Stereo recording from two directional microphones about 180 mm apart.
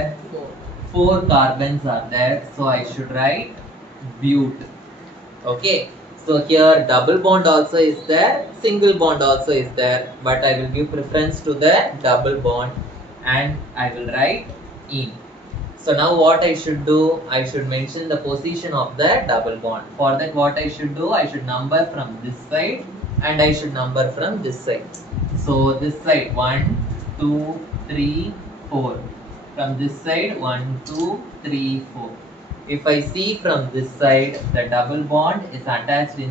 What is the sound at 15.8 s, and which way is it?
A man's voice, 25° right (ahead or behind).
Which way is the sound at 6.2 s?
25° right (ahead or behind).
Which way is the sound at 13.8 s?
10° right (ahead or behind).